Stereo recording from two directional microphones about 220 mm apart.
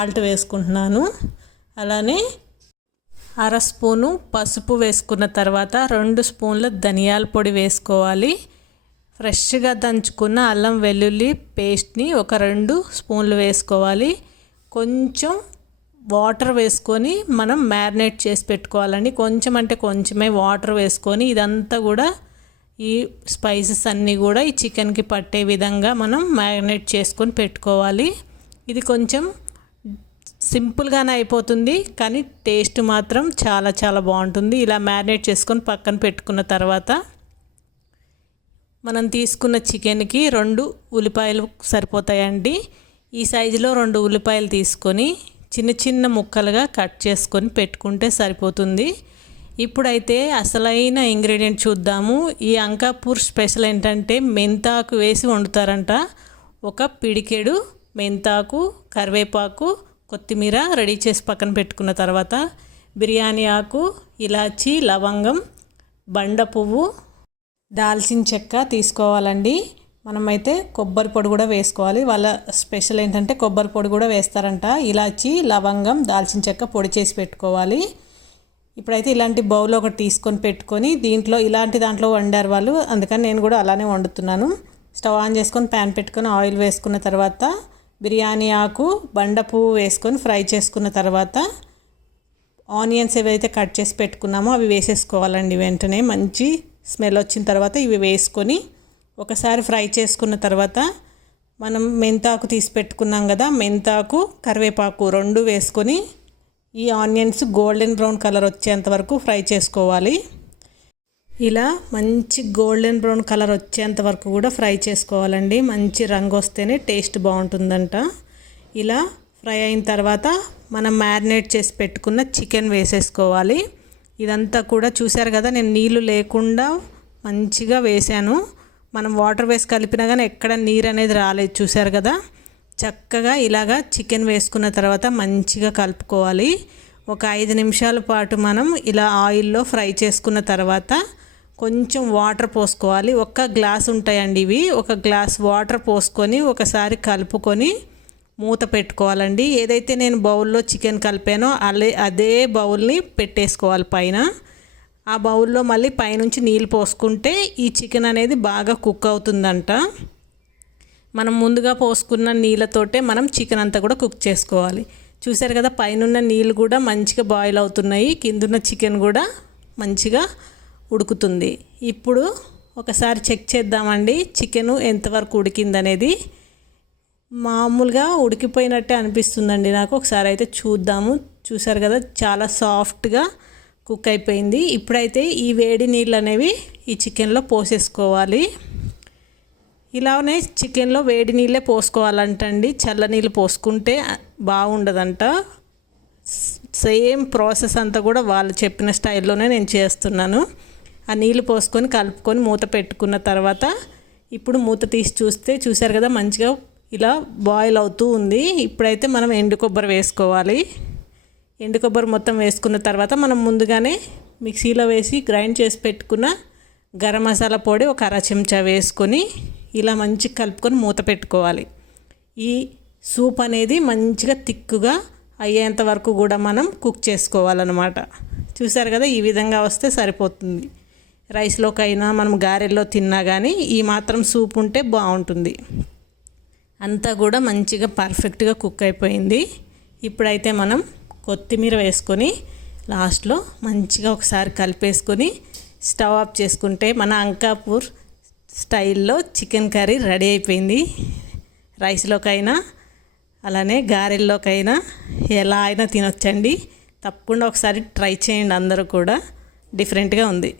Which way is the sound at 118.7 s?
35° left (ahead or behind).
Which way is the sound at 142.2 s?
40° left (ahead or behind).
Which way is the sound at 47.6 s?
40° left (ahead or behind).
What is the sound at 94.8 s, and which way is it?
Speech, 35° left (ahead or behind).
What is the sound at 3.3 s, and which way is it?
Speech, 40° left (ahead or behind).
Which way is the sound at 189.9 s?
40° left (ahead or behind).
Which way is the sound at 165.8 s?
35° left (ahead or behind).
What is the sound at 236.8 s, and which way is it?
A man's voice, 40° left (ahead or behind).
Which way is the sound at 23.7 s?
45° left (ahead or behind).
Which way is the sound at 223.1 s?
35° left (ahead or behind).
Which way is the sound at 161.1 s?
35° left (ahead or behind).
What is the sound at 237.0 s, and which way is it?
A woman's voice, 40° left (ahead or behind).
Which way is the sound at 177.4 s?
35° left (ahead or behind).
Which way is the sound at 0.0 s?
30° left (ahead or behind).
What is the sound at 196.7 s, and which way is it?
Speech, 45° left (ahead or behind).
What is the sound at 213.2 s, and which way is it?
A woman's voice, 35° left (ahead or behind).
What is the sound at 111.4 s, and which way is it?
Speech, 40° left (ahead or behind).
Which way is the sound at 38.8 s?
40° left (ahead or behind).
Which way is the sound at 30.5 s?
45° left (ahead or behind).